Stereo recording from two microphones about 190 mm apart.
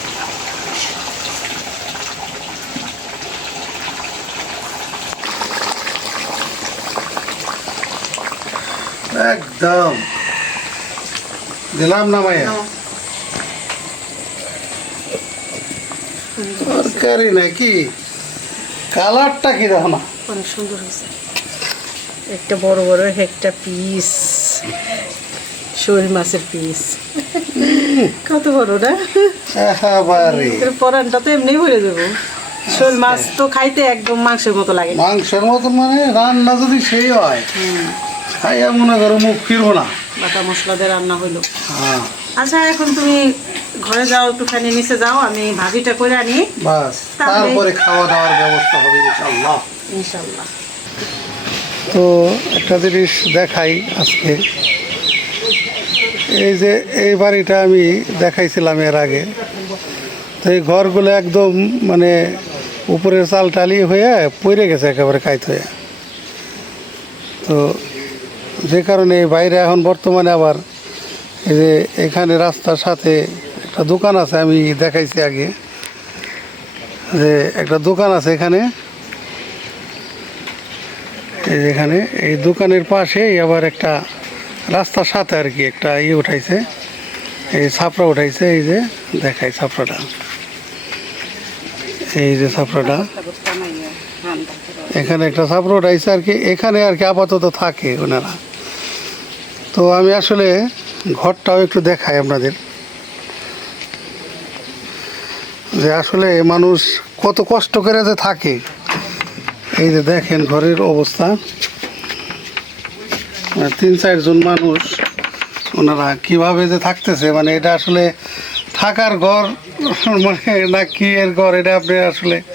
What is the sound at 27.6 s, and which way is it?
Speech, 20° right (ahead or behind).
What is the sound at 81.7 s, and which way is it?
Speech, 10° right (ahead or behind).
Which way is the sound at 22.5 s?
15° right (ahead or behind).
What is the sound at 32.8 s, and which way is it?
Speech, 15° right (ahead or behind).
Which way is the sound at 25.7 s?
20° right (ahead or behind).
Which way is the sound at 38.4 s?
10° left (ahead or behind).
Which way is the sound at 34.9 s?
20° left (ahead or behind).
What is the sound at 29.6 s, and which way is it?
A man's voice, 10° left (ahead or behind).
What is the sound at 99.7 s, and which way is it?
Speech, 5° right (ahead or behind).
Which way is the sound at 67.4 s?
10° right (ahead or behind).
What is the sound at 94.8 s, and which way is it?
Speech, 5° right (ahead or behind).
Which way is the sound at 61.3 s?
10° right (ahead or behind).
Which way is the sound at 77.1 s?
10° right (ahead or behind).